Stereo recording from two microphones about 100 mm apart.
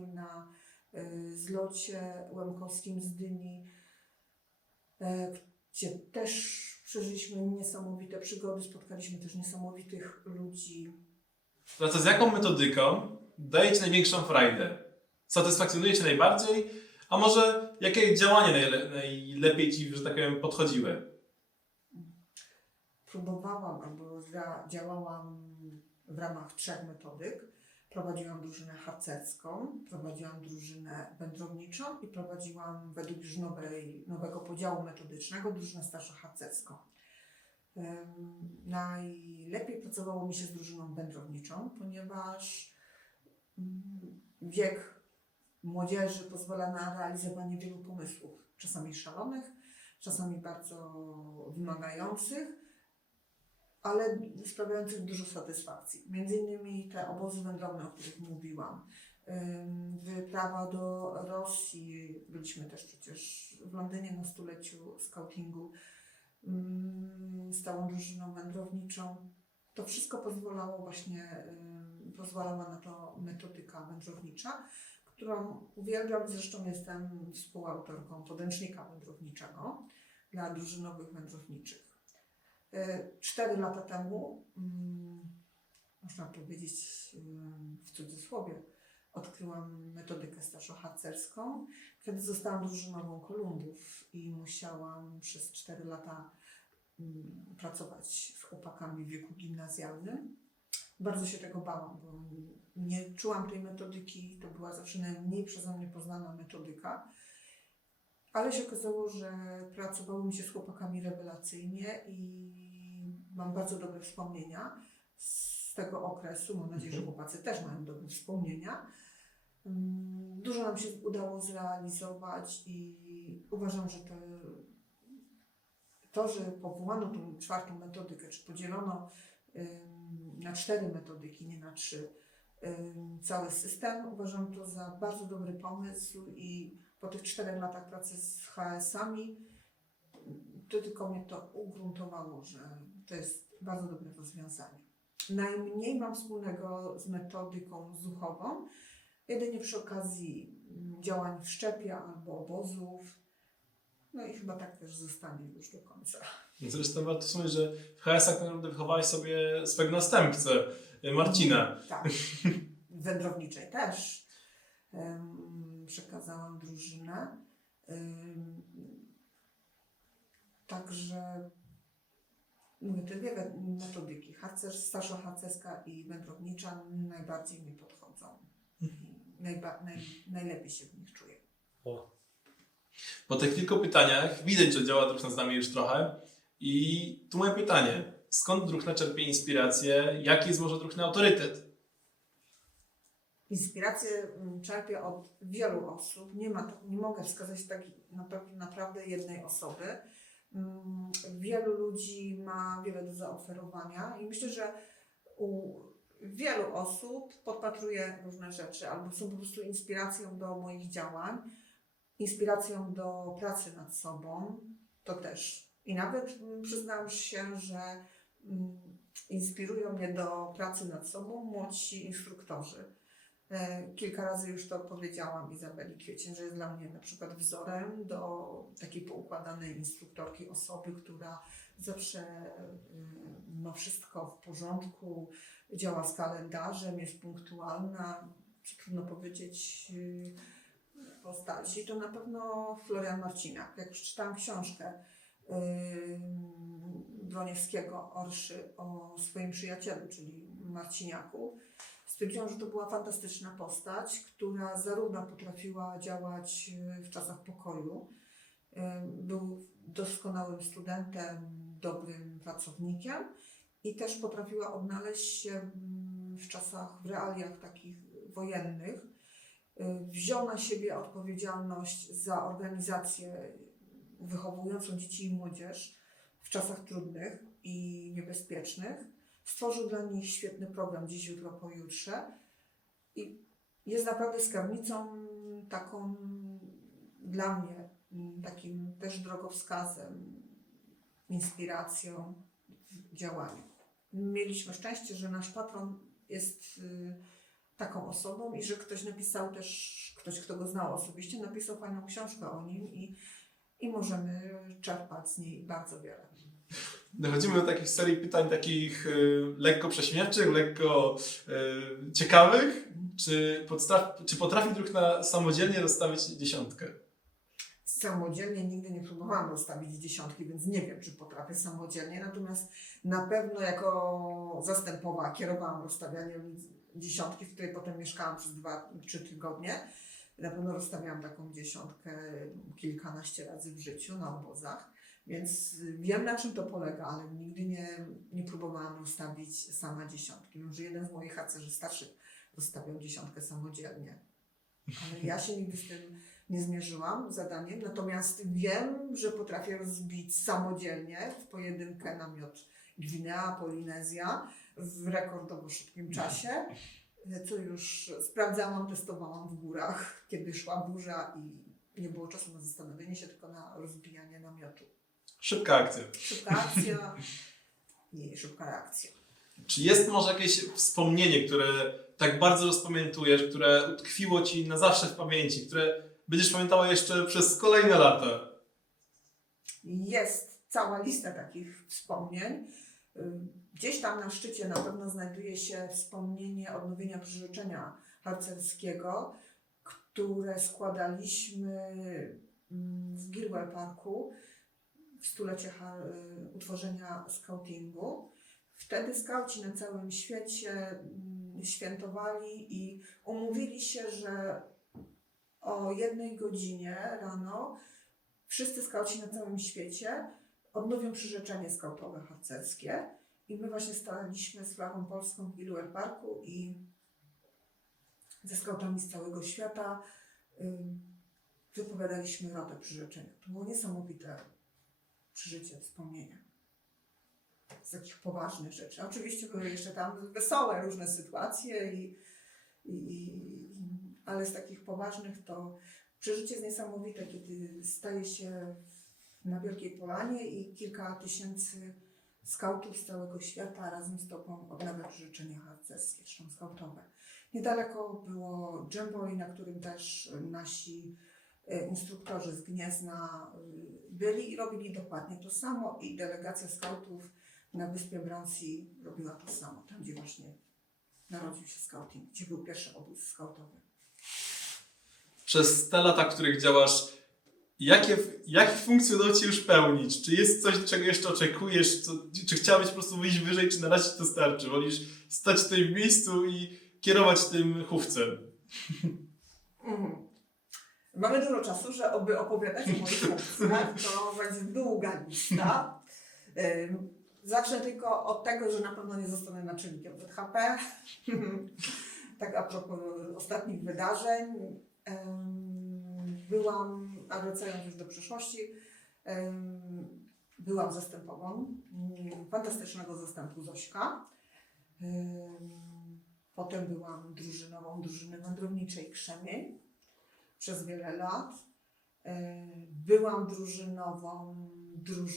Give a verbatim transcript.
na zlocie łemkowskim z Dyni, gdzie też przeżyliśmy niesamowite przygody, spotkaliśmy też niesamowitych ludzi. No to z jaką metodyką daje Ci największą frajdę? Satysfakcjonuje Cię najbardziej? A może jakie działania najle najlepiej Ci, że tak powiem, podchodziły? Próbowałam albo działałam w ramach trzech metodyk. Prowadziłam drużynę harcerską, prowadziłam drużynę wędrowniczą i prowadziłam według już nowej, nowego podziału metodycznego drużynę starszo-harcerską. Um, najlepiej pracowało mi się z drużyną wędrowniczą, ponieważ um, wiek młodzieży pozwala na realizowanie wielu pomysłów, czasami szalonych, czasami bardzo wymagających, ale sprawiających dużo satysfakcji. Między innymi te obozy wędrowne, o których mówiłam, wyprawa do Rosji, byliśmy też przecież w Londynie na stuleciu skautingu, stałą drużyną wędrowniczą. To wszystko pozwalało właśnie, pozwalała na to metodyka wędrownicza, którą uwielbiam, zresztą jestem współautorką podręcznika wędrowniczego dla drużynowych wędrowniczych. Cztery lata temu, można powiedzieć w cudzysłowie, odkryłam metodykę starszo-harcerską, kiedy zostałam drużynową Kolumbów i musiałam przez cztery lata pracować z chłopakami w wieku gimnazjalnym. Bardzo się tego bałam, bo nie czułam tej metodyki, to była zawsze najmniej przeze mnie poznana metodyka. Ale się okazało, że pracowało mi się z chłopakami rewelacyjnie i mam bardzo dobre wspomnienia z tego okresu. Mam nadzieję, że chłopacy też mają dobre wspomnienia. Dużo nam się udało zrealizować i uważam, że to, to że powołano tą czwartą metodykę, czy podzielono na cztery metodyki, nie na trzy, cały system, uważam to za bardzo dobry pomysł i po tych czterech latach pracy z H S-ami to tylko mnie to ugruntowało, że to jest bardzo dobre rozwiązanie. Najmniej mam wspólnego z metodyką zuchową, jedynie przy okazji działań w szczepie albo obozów. No i chyba tak też zostanie już do końca. Zresztą warto wspomnieć, że w H S-ach tak naprawdę wychowałeś sobie swojego następcę, Marcina. Tak, w wędrowniczej też. Um, przekazałam drużynę. Um, także mówię, te dwie metodyki, starszo-harcerska i wędrownicza, najbardziej mi podchodzą. Najba, naj, najlepiej się w nich czuję. O. Po tych kilku pytaniach widać, że działa Druhna z nami już trochę. I tu moje pytanie. Skąd Druhna czerpie inspirację? Jaki jest może Druhny autorytet? Inspirację czerpię od wielu osób. Nie, ma, nie mogę wskazać tak naprawdę jednej osoby. Wielu ludzi ma wiele do zaoferowania i myślę, że u wielu osób podpatruję różne rzeczy albo są po prostu inspiracją do moich działań, inspiracją do pracy nad sobą, to też. I nawet przyznam się, że inspirują mnie do pracy nad sobą młodsi instruktorzy. Kilka razy już to powiedziałam Izabeli Kwiecień, że jest dla mnie na przykład wzorem do takiej poukładanej instruktorki, osoby, która zawsze ma wszystko w porządku, działa z kalendarzem, jest punktualna, trudno powiedzieć postaci. To na pewno Florian Marcinak. Jak przeczytałam książkę Broniewskiego Orszy o swoim przyjacielu, czyli Marciniaku, stwierdziłam, że to była fantastyczna postać, która zarówno potrafiła działać w czasach pokoju, Był doskonałym studentem, dobrym pracownikiem i też potrafiła odnaleźć się w czasach, w realiach takich wojennych. Wziął na siebie odpowiedzialność za organizację wychowującą dzieci i młodzież w czasach trudnych i niebezpiecznych. Stworzył dla nich świetny program Dziś, Jutro, Pojutrze i jest naprawdę skarbnicą taką dla mnie, takim też drogowskazem, inspiracją w działaniu. Mieliśmy szczęście, że nasz patron jest taką osobą i że ktoś napisał też, ktoś kto go znał osobiście, napisał fajną książkę o nim i, i możemy czerpać z niej bardzo wiele. Dochodzimy do takich serii pytań takich y, lekko prześmiewczych, lekko y, ciekawych. Czy, podstaw, czy potrafi druchna samodzielnie rozstawić dziesiątkę? Samodzielnie nigdy nie próbowałam rozstawić dziesiątki, więc nie wiem, czy potrafię samodzielnie. Natomiast na pewno jako zastępowa kierowałam rozstawianiem dziesiątki, w której potem mieszkałam przez dwa, trzy tygodnie. Na pewno rozstawiałam taką dziesiątkę kilkanaście razy w życiu na obozach. Więc wiem, na czym to polega, ale nigdy nie, nie próbowałam rozstawić sama dziesiątki. Wiem, że jeden z moich harcerzy starszych rozstawiał dziesiątkę samodzielnie. Ale ja się nigdy z tym nie zmierzyłam zadaniem, natomiast wiem, że potrafię rozbić samodzielnie w pojedynkę namiot Gwinea, Polinezja w rekordowo szybkim czasie, co już sprawdzałam, testowałam w górach, kiedy szła burza i nie było czasu na zastanowienie się, tylko na rozbijanie namiotu. Szybka akcja. Szybka akcja i szybka reakcja. Czy jest może jakieś wspomnienie, które tak bardzo rozpamiętujesz, które utkwiło Ci na zawsze w pamięci, które będziesz pamiętała jeszcze przez kolejne lata? Jest cała lista takich wspomnień. Gdzieś tam na szczycie na pewno znajduje się wspomnienie odnowienia przyrzeczenia harcerskiego, które składaliśmy w Girwell Parku w stulecie utworzenia skautingu. Wtedy skauci na całym świecie świętowali i umówili się, że o jednej godzinie rano wszyscy skauci na całym świecie odnowią przyrzeczenie skautowe harcerskie. I my właśnie staliśmy z flagą polską w Girwell Parku i ze skautami z całego świata wypowiadaliśmy rotę przyrzeczenia. To było niesamowite przeżycie, wspomnienia z takich poważnych rzeczy. Oczywiście były jeszcze tam wesołe różne sytuacje, i, i, ale z takich poważnych to przeżycie jest niesamowite, kiedy staje się na Wielkiej Polanie i kilka tysięcy skautów z całego świata razem z Tobą odnawia przyrzeczenie harcerskie, zresztą skautowe. Niedaleko było Jamboree, na którym też nasi instruktorzy z Gniezna byli i robili dokładnie to samo i delegacja skautów na wyspie Bransea robiła to samo, tam gdzie właśnie narodził się skauting, gdzie był pierwszy obóz skautowy. Przez te lata, w których działasz, jakie, jakie funkcje udało Ci już pełnić? Czy jest coś, czego jeszcze oczekujesz? Co, czy chciałabyś po prostu wyjść wyżej, czy na razie to starczy? Wolisz stać tutaj w miejscu i kierować tym chówcem? Mm. Mamy dużo czasu, żeby opowiadać o moich funkcjach, to będzie długa lista. Zacznę tylko od tego, że na pewno nie zostanę naczelnikiem Z H P. Tak a propos ostatnich wydarzeń. Byłam, a wracając już do przeszłości, byłam zastępową fantastycznego zastępu Zośka. Potem byłam drużynową drużyny wędrowniczej Krzemień przez wiele lat. Byłam drużynową drużyną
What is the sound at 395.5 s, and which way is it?
Speech, 15° right (ahead or behind).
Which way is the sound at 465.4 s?
5° left (ahead or behind).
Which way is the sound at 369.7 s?
5° left (ahead or behind).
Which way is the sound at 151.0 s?
15° right (ahead or behind).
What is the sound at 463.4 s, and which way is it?
A man's voice, 5° left (ahead or behind).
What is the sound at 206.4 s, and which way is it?
Speech, 15° right (ahead or behind).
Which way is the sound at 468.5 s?
5° left (ahead or behind).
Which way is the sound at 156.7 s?
5° left (ahead or behind).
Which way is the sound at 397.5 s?
15° right (ahead or behind).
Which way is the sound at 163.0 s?
15° right (ahead or behind).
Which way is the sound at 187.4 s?
5° left (ahead or behind).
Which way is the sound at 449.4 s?
15° right (ahead or behind).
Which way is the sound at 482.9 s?
5° left (ahead or behind).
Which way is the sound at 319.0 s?
15° right (ahead or behind).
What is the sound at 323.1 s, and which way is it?
Speech, 15° right (ahead or behind).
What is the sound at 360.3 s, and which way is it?
Speech, 15° right (ahead or behind).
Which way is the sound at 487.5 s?
15° right (ahead or behind).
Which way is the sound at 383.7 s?
20° right (ahead or behind).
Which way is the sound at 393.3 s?
15° right (ahead or behind).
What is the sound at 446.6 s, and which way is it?
A man's voice, 5° left (ahead or behind).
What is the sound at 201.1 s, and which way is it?
Speech, 15° right (ahead or behind).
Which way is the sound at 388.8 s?
15° right (ahead or behind).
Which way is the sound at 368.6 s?
15° right (ahead or behind).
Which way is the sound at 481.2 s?
20° right (ahead or behind).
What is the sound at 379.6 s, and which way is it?
Speech, 20° right (ahead or behind).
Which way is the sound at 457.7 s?
15° right (ahead or behind).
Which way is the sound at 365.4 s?
5° left (ahead or behind).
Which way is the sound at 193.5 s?
15° right (ahead or behind).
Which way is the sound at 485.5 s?
5° left (ahead or behind).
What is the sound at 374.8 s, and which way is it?
Speech, 5° left (ahead or behind).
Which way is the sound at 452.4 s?
15° right (ahead or behind).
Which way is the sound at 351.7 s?
15° right (ahead or behind).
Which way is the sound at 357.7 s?
15° right (ahead or behind).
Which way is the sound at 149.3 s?
15° right (ahead or behind).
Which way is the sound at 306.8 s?
5° left (ahead or behind).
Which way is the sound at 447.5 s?
15° right (ahead or behind).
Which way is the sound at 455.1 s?
20° right (ahead or behind).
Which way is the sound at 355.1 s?
15° right (ahead or behind).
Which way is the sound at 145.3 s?
20° right (ahead or behind).